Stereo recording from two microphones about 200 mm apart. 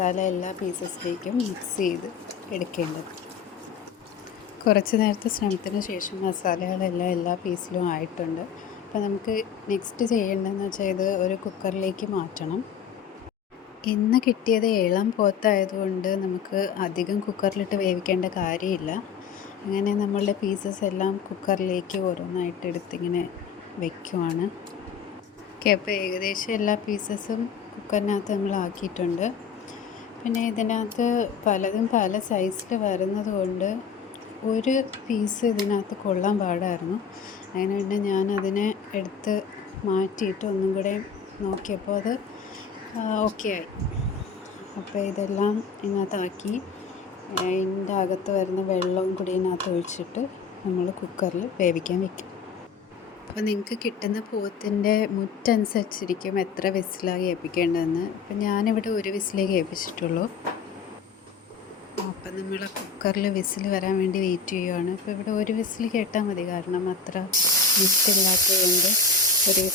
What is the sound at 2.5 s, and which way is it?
Speech, 40° left (ahead or behind).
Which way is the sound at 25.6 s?
45° left (ahead or behind).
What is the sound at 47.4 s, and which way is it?
Speech, 35° left (ahead or behind).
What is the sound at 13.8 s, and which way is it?
Speech, 45° left (ahead or behind).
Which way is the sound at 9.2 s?
40° left (ahead or behind).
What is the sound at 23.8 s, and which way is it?
A woman's voice, 40° left (ahead or behind).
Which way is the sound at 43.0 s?
40° left (ahead or behind).